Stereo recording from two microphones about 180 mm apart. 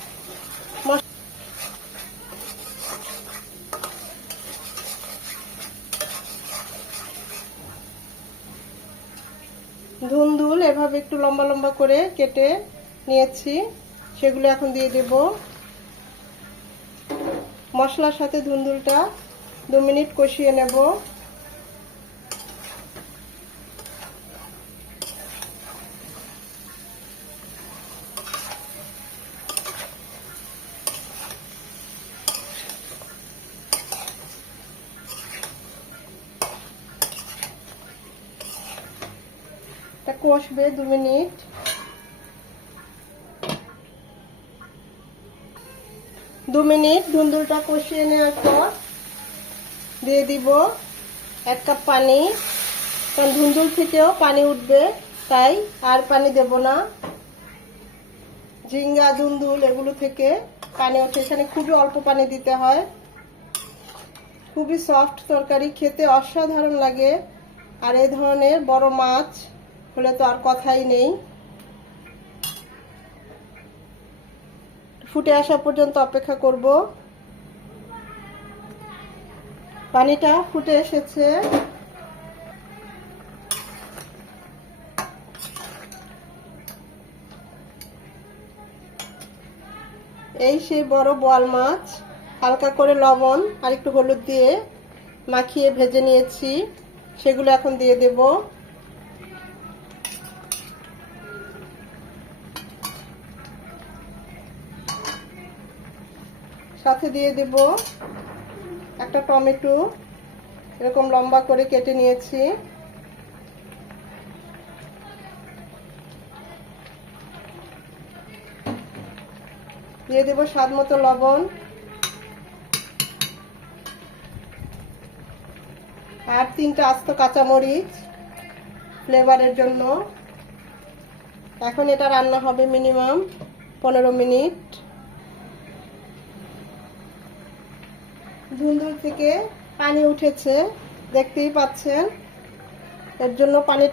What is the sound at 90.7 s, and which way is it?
A woman's voice, 35° left (ahead or behind).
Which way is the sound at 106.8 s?
45° left (ahead or behind).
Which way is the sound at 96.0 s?
30° left (ahead or behind).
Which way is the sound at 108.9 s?
50° left (ahead or behind).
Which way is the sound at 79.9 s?
35° left (ahead or behind).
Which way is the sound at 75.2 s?
30° left (ahead or behind).